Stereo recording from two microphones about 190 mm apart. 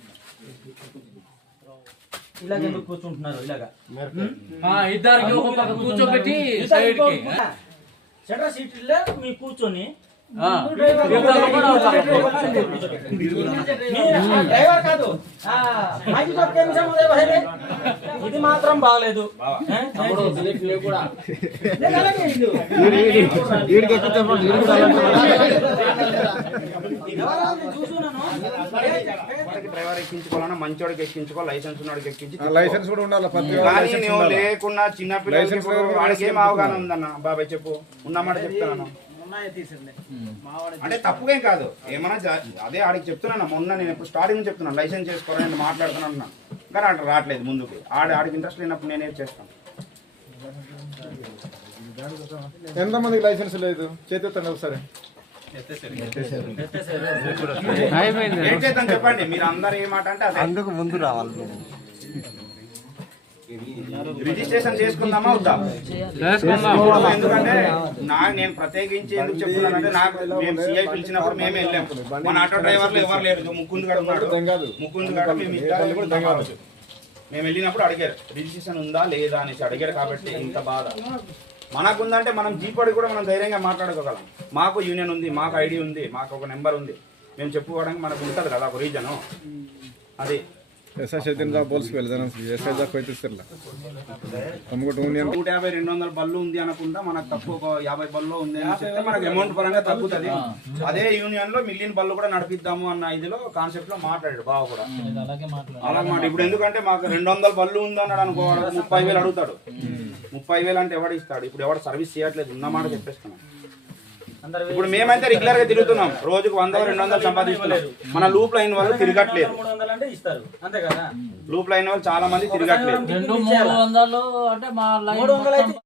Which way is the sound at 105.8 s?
50° right (ahead or behind).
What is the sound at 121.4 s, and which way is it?
A man's voice, centre (ahead or behind).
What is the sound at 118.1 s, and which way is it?
A man's voice, centre (ahead or behind).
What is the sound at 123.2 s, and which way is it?
A man's voice, 25° right (ahead or behind).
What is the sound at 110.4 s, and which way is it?
Speech, 20° right (ahead or behind).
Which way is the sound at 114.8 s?
Centre (ahead or behind).